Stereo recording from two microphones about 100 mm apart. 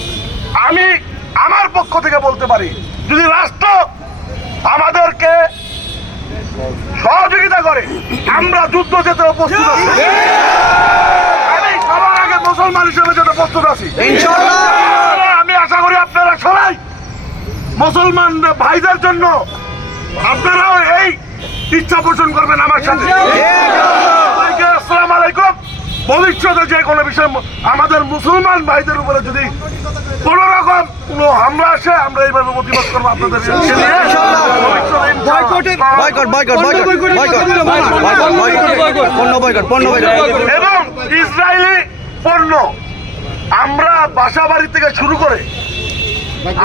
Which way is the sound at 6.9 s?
30° right (ahead or behind).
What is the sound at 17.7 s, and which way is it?
A man's voice, 20° right (ahead or behind).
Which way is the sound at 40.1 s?
5° right (ahead or behind).